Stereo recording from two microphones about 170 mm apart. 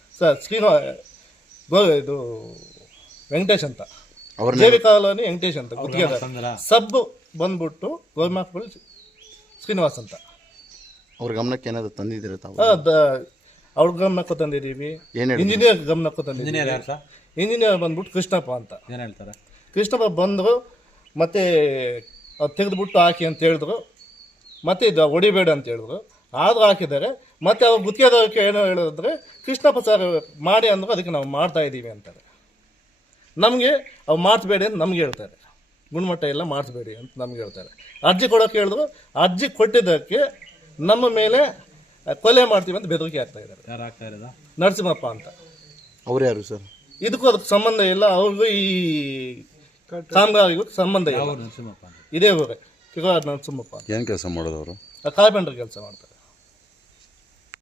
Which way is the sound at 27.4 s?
10° left (ahead or behind).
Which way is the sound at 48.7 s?
5° left (ahead or behind).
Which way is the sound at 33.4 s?
35° left (ahead or behind).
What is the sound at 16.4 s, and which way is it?
A man's voice, 75° left (ahead or behind).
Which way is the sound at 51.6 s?
50° left (ahead or behind).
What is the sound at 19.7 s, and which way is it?
A man's voice, 10° left (ahead or behind).